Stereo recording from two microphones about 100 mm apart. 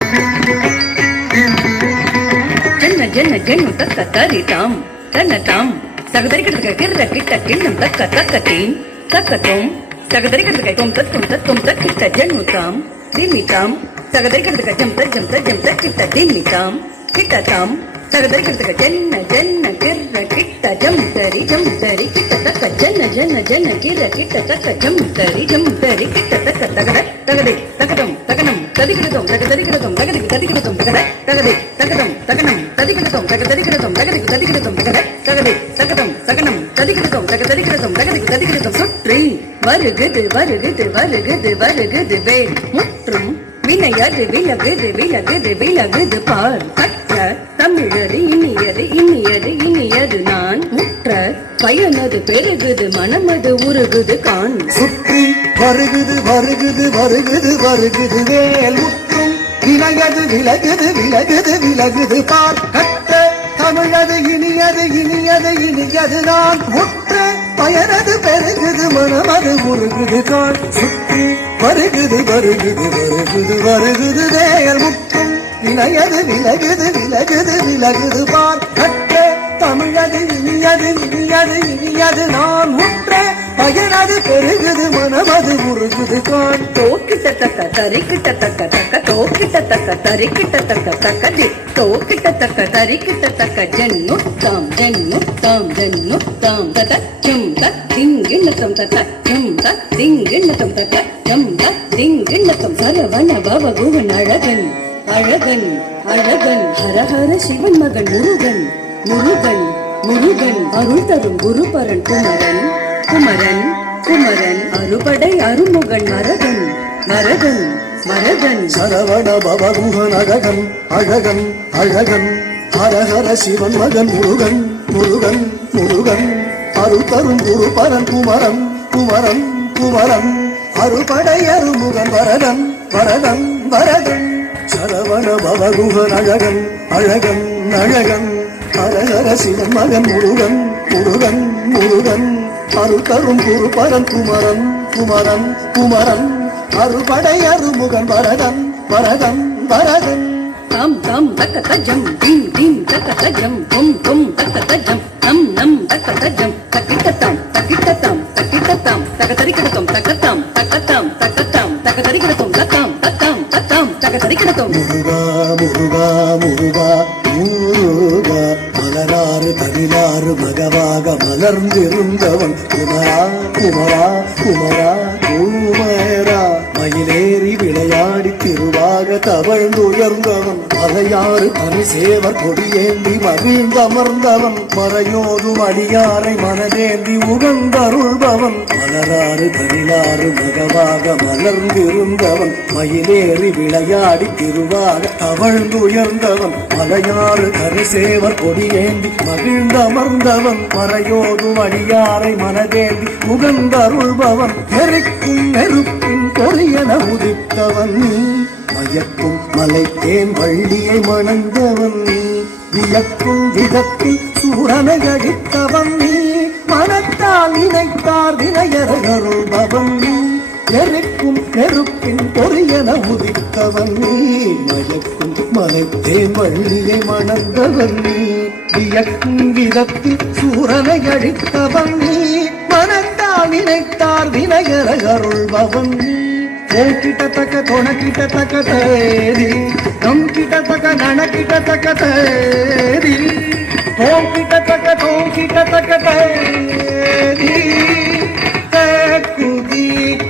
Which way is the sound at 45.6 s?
30° right (ahead or behind).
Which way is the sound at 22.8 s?
40° right (ahead or behind).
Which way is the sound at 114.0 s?
35° right (ahead or behind).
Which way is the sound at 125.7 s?
35° right (ahead or behind).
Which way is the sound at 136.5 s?
30° right (ahead or behind).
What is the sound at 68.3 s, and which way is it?
Music, 35° right (ahead or behind).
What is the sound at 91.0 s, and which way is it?
Speech, 30° right (ahead or behind).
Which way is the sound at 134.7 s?
30° right (ahead or behind).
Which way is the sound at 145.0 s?
40° right (ahead or behind).